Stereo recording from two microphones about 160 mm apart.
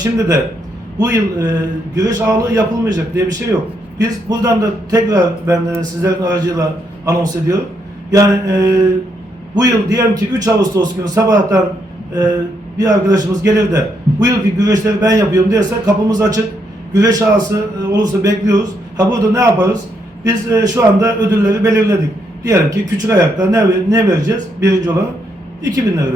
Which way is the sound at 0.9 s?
20° right (ahead or behind).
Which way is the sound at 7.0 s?
20° right (ahead or behind).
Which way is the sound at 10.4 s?
25° right (ahead or behind).